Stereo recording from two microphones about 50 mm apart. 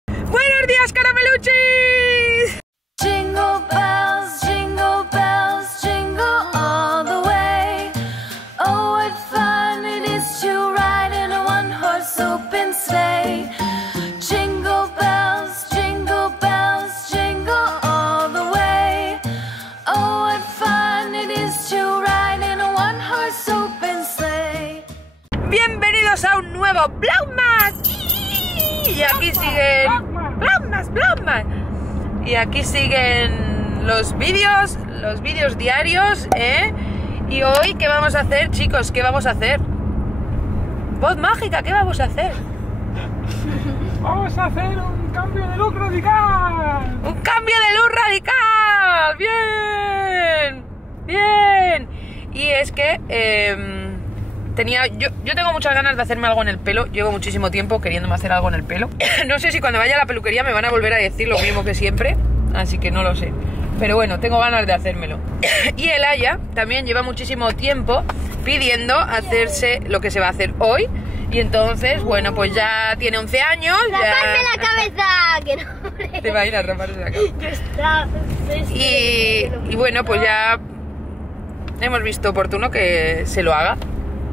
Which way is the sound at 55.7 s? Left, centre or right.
Centre.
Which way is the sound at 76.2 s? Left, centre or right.
Centre.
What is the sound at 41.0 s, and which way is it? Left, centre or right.
Speech, centre.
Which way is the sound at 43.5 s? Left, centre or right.
Centre.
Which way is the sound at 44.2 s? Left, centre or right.
Left.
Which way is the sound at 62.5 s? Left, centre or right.
Left.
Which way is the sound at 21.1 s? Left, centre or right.
Centre.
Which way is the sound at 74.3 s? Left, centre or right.
Centre.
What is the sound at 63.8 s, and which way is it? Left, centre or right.
Speech, left.